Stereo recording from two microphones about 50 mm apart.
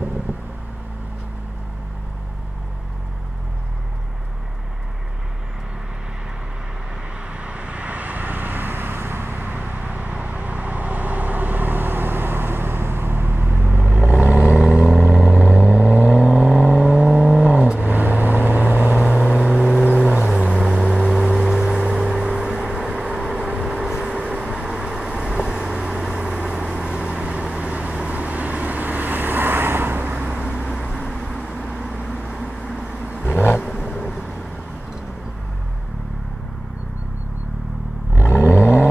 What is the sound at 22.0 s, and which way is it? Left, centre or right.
Music, centre.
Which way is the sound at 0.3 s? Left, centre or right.
Right.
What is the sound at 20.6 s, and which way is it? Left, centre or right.
Vehicle, centre.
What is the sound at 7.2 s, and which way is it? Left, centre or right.
Vehicle, right.